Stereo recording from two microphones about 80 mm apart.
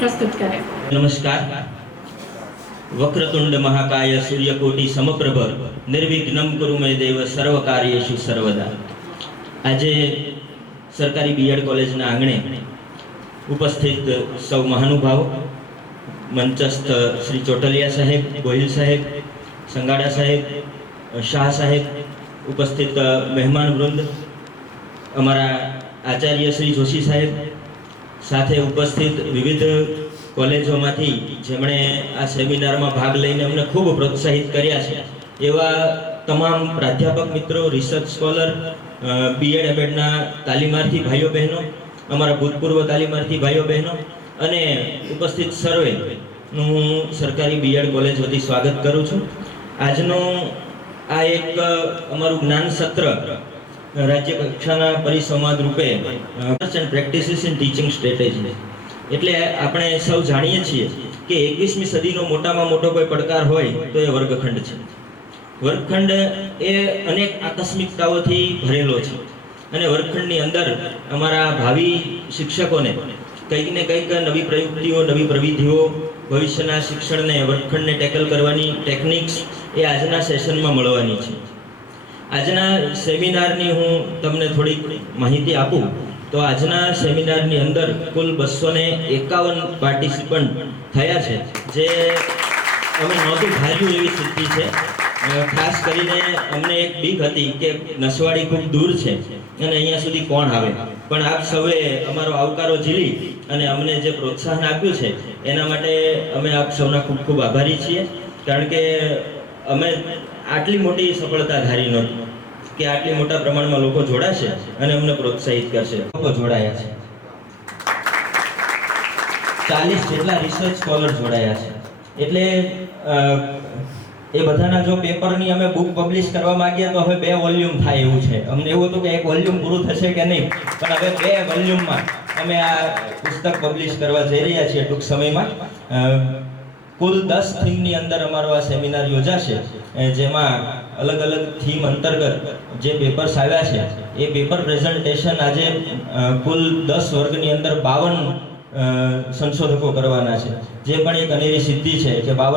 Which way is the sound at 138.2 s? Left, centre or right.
Right.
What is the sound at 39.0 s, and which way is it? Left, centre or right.
Speech, right.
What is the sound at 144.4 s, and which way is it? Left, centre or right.
A man's voice, right.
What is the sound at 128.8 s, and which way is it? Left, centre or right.
A man's voice, right.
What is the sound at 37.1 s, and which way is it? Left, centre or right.
A man's voice, right.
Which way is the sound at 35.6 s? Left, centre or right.
Right.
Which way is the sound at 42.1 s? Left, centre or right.
Right.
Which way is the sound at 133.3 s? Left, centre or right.
Right.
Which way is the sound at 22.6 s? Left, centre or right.
Centre.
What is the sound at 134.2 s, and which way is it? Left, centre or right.
A man's voice, right.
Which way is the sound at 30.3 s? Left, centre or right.
Right.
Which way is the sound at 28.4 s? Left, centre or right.
Right.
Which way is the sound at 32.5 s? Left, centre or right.
Right.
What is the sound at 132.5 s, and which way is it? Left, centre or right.
A man's voice, right.